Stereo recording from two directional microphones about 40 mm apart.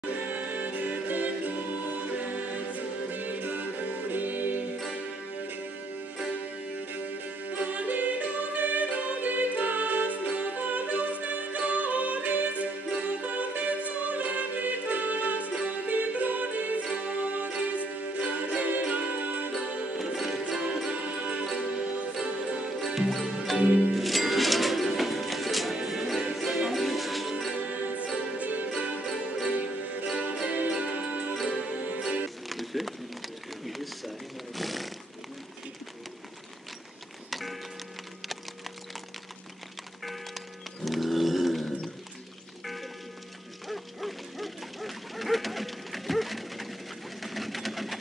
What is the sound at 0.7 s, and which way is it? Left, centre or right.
Music, right.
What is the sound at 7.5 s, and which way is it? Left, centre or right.
Music, right.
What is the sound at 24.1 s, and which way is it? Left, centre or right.
Music, centre.